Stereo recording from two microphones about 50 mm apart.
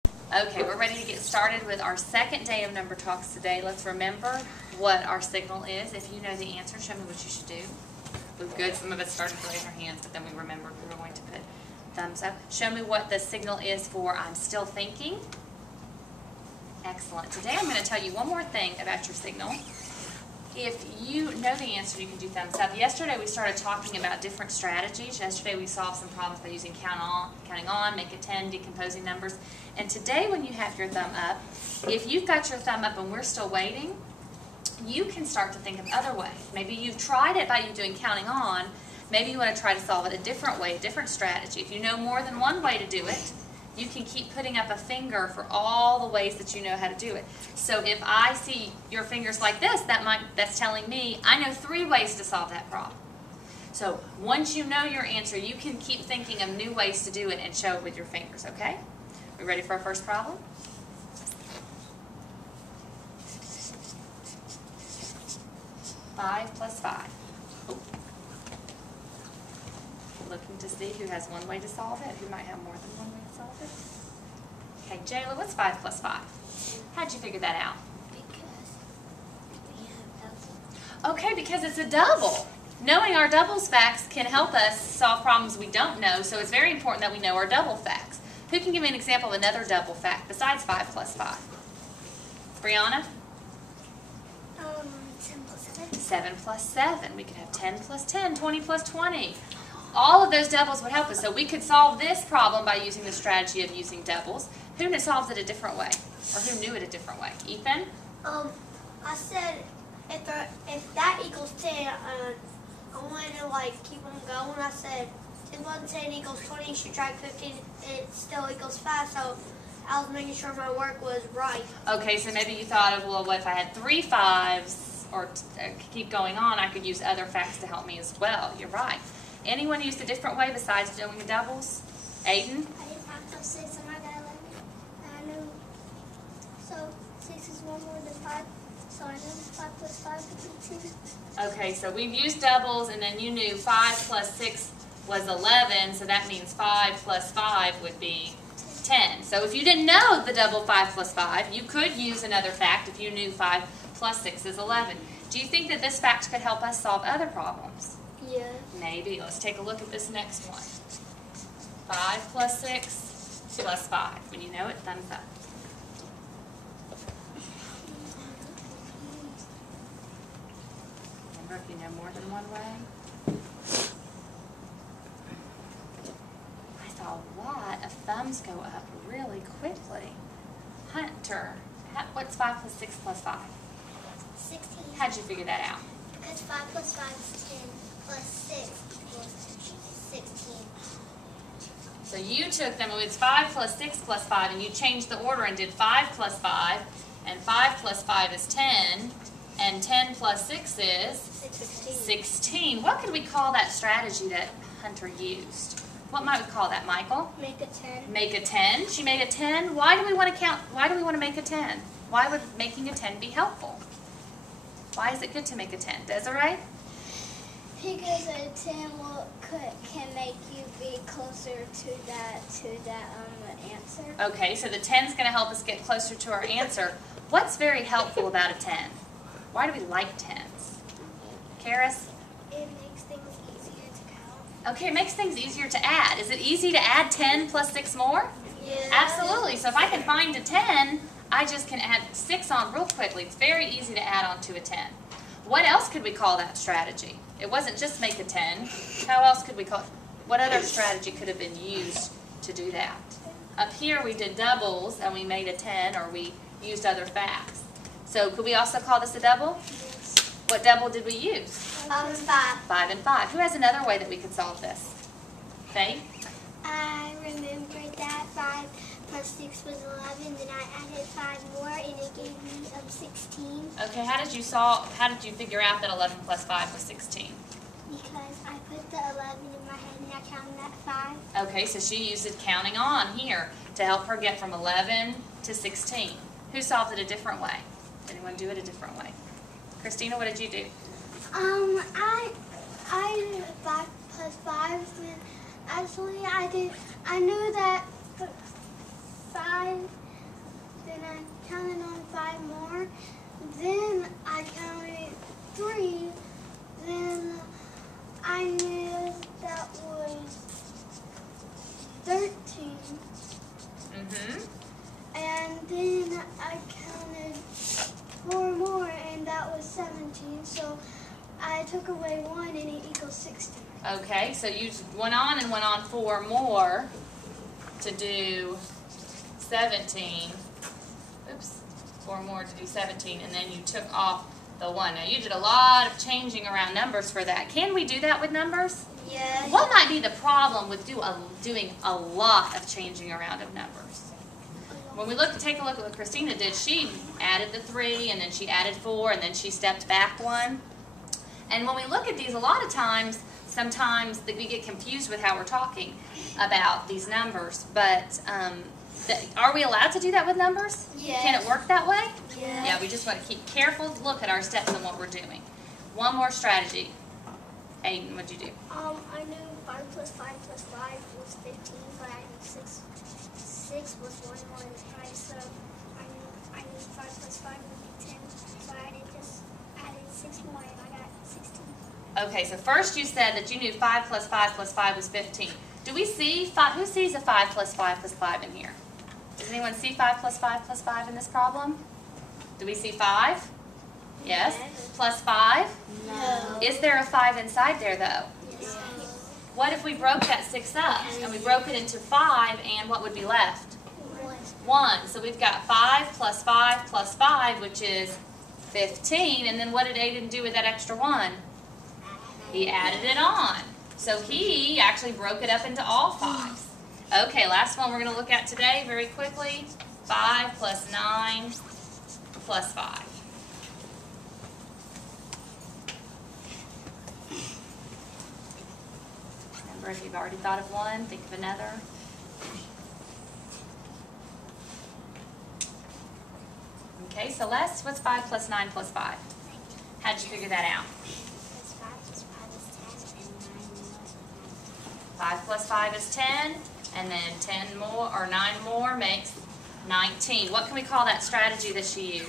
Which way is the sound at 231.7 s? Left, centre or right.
Centre.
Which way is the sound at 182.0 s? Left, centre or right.
Centre.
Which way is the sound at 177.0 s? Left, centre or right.
Centre.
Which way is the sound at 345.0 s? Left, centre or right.
Centre.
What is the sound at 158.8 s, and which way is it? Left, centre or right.
A woman's voice, centre.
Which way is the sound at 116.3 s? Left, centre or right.
Right.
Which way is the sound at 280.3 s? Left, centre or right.
Left.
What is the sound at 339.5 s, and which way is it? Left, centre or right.
A woman's voice, centre.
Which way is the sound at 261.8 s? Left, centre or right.
Centre.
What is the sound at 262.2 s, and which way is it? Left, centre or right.
A woman's voice, centre.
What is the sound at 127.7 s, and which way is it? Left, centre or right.
A woman's voice, centre.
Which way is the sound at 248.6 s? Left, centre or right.
Centre.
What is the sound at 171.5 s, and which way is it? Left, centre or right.
Speech, centre.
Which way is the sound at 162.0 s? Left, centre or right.
Centre.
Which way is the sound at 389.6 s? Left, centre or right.
Centre.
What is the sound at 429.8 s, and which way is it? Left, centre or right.
A woman's voice, centre.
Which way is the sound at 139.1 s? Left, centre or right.
Centre.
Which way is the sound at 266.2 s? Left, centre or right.
Centre.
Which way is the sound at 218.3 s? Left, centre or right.
Centre.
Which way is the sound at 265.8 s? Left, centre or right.
Centre.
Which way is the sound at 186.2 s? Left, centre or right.
Right.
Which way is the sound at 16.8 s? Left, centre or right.
Centre.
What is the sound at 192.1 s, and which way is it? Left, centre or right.
A woman's voice, centre.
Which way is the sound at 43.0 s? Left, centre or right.
Centre.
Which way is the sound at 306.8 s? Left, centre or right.
Centre.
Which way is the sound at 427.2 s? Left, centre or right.
Centre.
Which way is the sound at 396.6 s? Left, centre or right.
Centre.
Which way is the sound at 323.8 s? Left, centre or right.
Centre.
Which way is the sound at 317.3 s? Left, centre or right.
Left.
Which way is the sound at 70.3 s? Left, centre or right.
Centre.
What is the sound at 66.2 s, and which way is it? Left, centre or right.
A woman's voice, centre.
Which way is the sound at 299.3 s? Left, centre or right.
Centre.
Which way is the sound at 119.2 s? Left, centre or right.
Centre.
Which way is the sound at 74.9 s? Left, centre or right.
Centre.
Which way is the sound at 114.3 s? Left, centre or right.
Centre.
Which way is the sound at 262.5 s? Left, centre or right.
Centre.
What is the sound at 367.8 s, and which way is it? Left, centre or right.
A woman's voice, centre.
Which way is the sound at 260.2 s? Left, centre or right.
Centre.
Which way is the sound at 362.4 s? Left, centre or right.
Centre.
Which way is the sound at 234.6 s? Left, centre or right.
Centre.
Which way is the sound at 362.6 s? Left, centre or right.
Centre.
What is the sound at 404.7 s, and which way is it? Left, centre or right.
A woman's voice, centre.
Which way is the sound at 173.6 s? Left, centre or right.
Right.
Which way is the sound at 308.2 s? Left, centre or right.
Centre.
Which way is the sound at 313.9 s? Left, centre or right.
Centre.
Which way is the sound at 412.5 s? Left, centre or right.
Centre.